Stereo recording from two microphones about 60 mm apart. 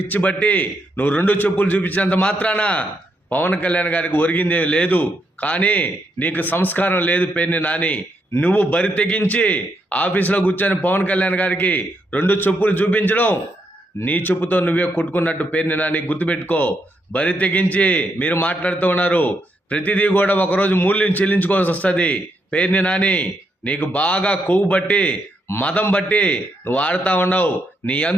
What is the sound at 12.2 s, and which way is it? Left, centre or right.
A man's voice, left.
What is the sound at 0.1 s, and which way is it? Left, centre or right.
A man's voice, left.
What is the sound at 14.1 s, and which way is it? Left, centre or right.
A man's voice, left.